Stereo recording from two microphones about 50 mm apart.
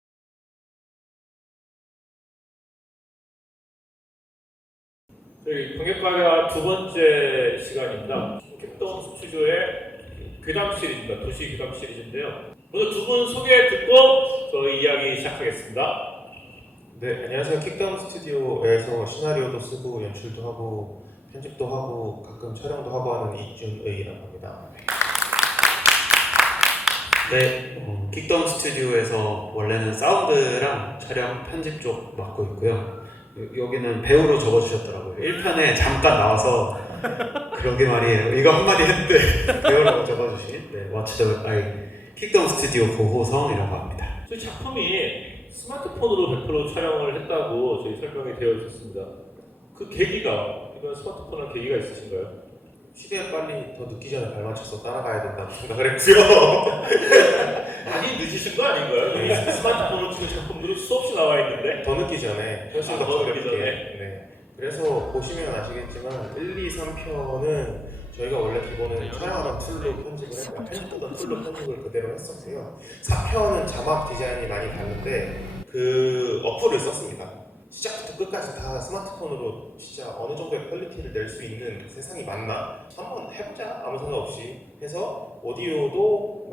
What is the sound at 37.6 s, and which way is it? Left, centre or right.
A man's voice, left.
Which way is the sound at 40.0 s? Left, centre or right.
Left.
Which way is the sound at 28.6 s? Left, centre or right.
Left.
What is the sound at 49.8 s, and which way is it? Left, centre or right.
A man's voice, left.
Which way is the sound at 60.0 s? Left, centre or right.
Left.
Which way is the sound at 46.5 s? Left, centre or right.
Left.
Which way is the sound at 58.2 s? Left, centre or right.
Left.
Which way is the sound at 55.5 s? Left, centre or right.
Left.